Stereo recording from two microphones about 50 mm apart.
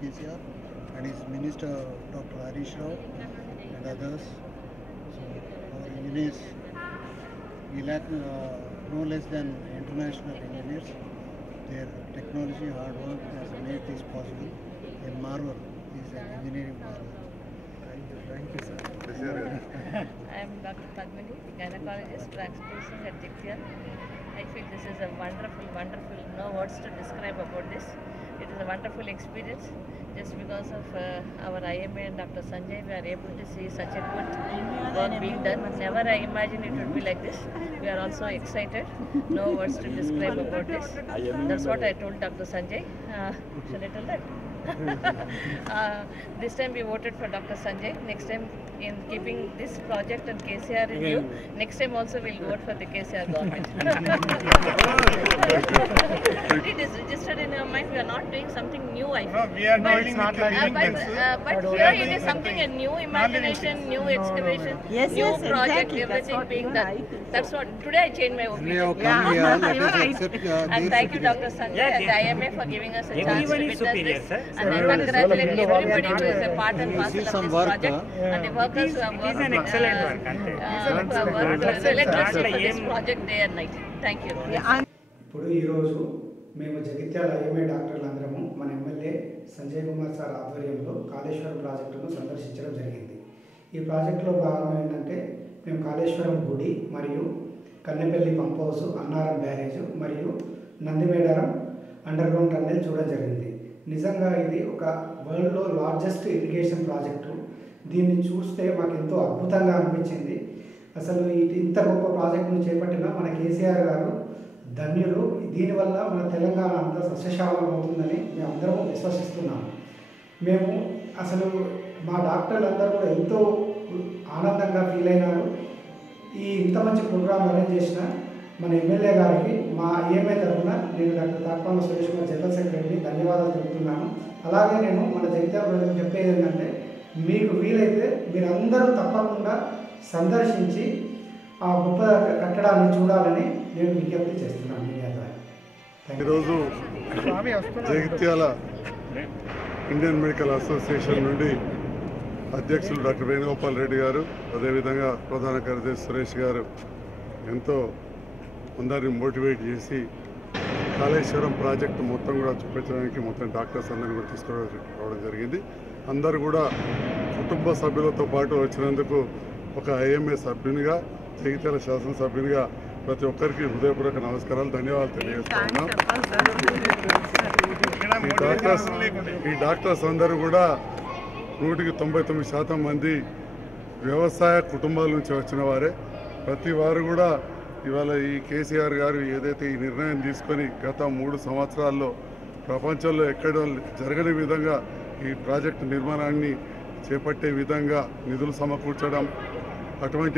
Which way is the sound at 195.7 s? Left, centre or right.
Centre.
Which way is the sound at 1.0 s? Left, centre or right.
Centre.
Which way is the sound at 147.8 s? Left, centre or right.
Centre.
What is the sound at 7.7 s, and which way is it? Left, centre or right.
A man's voice, centre.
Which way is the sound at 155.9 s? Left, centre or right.
Centre.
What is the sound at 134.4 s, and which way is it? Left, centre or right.
A man's voice, centre.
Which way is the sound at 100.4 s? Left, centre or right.
Centre.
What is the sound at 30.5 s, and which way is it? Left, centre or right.
Speech, centre.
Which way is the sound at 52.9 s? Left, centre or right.
Centre.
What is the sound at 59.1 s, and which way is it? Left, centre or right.
Speech, centre.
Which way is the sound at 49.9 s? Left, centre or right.
Centre.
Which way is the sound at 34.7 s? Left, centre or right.
Centre.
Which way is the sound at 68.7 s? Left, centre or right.
Right.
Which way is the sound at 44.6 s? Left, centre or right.
Centre.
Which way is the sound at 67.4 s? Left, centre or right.
Centre.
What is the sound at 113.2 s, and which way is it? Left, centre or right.
Speech, centre.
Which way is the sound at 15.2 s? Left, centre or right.
Centre.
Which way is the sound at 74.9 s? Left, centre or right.
Right.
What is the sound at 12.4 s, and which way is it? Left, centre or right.
Speech, centre.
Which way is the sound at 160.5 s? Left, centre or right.
Centre.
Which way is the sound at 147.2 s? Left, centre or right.
Right.